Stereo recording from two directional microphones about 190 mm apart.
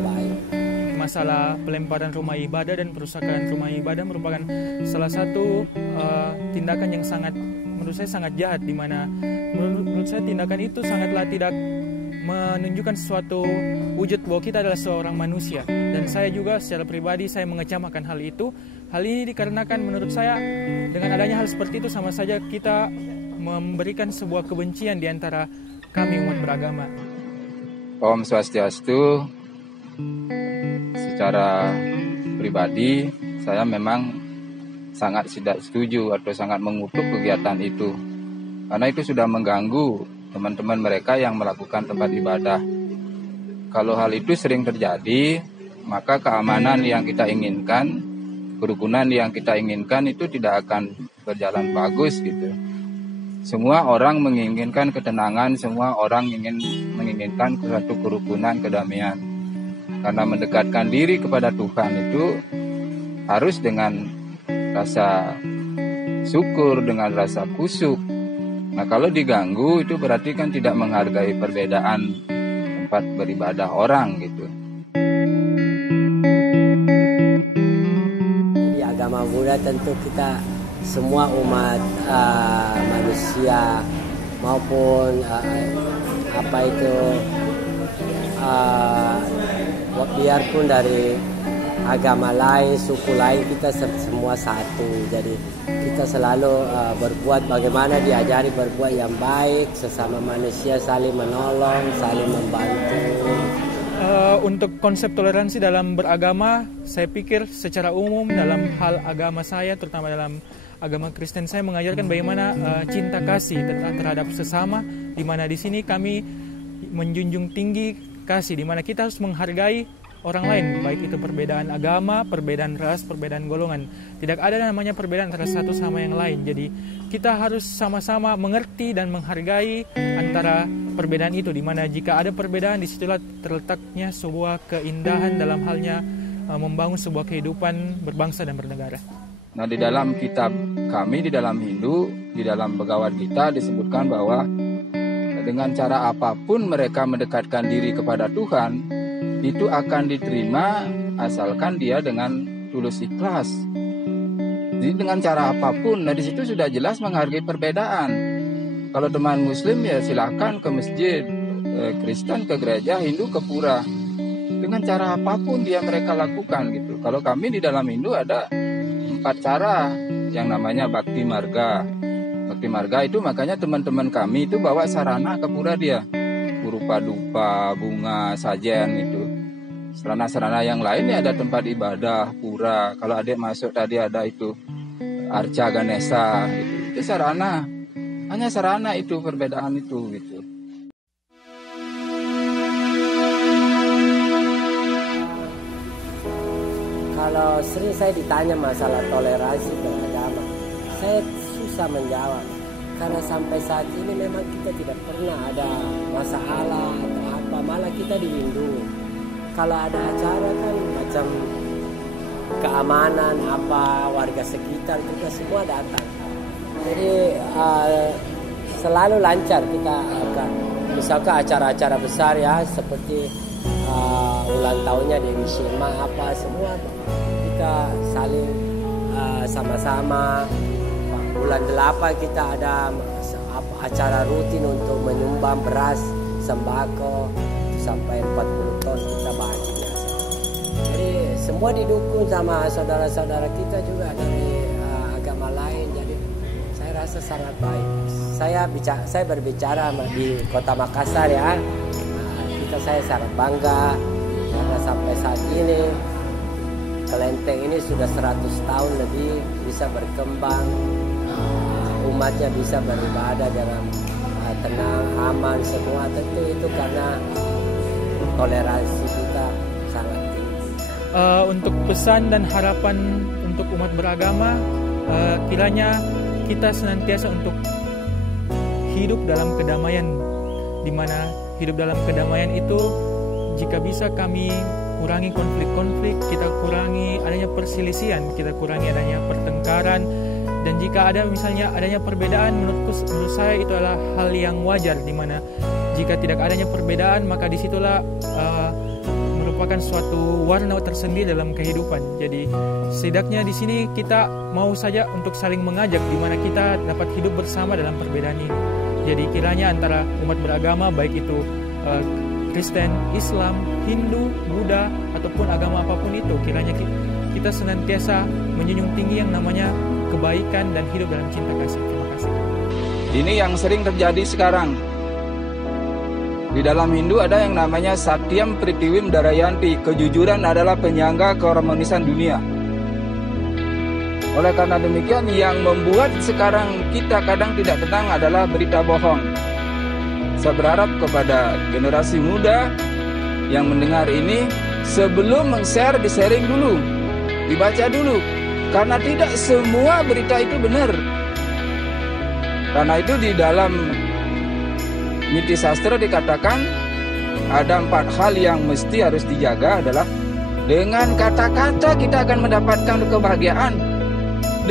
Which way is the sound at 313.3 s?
50° left (ahead or behind).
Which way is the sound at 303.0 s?
50° left (ahead or behind).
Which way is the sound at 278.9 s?
45° left (ahead or behind).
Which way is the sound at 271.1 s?
45° left (ahead or behind).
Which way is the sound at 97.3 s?
20° right (ahead or behind).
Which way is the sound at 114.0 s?
45° left (ahead or behind).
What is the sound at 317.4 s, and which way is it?
Speech, 50° left (ahead or behind).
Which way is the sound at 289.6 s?
45° left (ahead or behind).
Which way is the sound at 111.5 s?
45° left (ahead or behind).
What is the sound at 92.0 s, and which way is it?
Speech, 20° right (ahead or behind).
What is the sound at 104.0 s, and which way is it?
Speech, 45° left (ahead or behind).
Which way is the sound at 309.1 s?
45° left (ahead or behind).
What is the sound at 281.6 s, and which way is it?
Speech, 50° left (ahead or behind).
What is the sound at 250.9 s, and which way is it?
Speech, centre (ahead or behind).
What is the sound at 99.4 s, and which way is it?
Speech, 20° right (ahead or behind).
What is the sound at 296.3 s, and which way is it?
Speech, 45° left (ahead or behind).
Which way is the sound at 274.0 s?
45° left (ahead or behind).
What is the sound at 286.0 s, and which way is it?
Speech, 45° left (ahead or behind).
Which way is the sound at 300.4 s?
50° left (ahead or behind).